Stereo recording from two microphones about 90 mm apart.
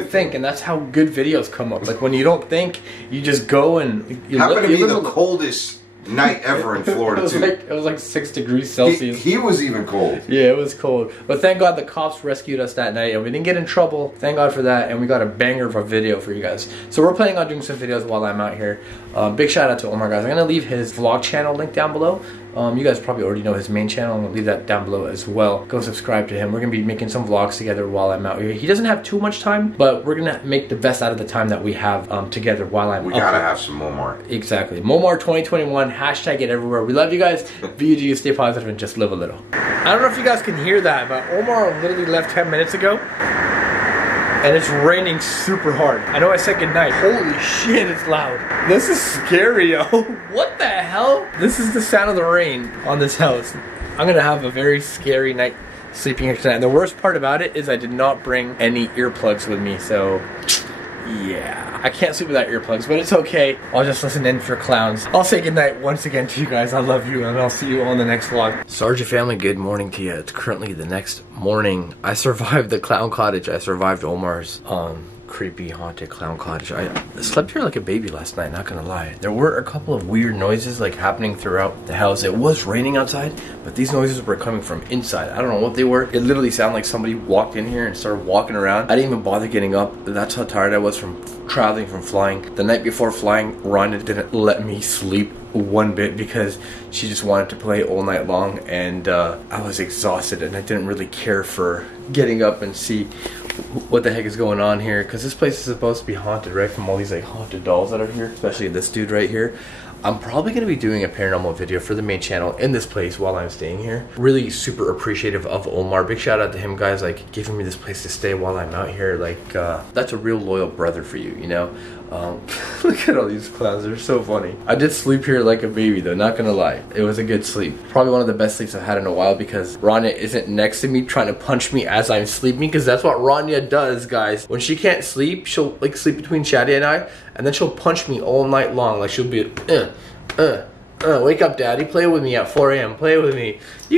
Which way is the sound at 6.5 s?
15° right (ahead or behind).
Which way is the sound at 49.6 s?
Centre (ahead or behind).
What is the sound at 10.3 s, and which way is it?
Speech, 15° right (ahead or behind).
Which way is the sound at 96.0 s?
10° right (ahead or behind).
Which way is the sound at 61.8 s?
5° right (ahead or behind).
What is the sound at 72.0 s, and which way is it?
Speech, 10° right (ahead or behind).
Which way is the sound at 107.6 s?
20° left (ahead or behind).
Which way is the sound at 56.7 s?
5° right (ahead or behind).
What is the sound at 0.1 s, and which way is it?
Speech, 10° right (ahead or behind).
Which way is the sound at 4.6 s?
15° left (ahead or behind).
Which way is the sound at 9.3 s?
20° left (ahead or behind).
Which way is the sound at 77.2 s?
5° left (ahead or behind).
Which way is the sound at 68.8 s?
20° left (ahead or behind).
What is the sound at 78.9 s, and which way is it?
Speech, 15° right (ahead or behind).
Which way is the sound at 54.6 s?
15° left (ahead or behind).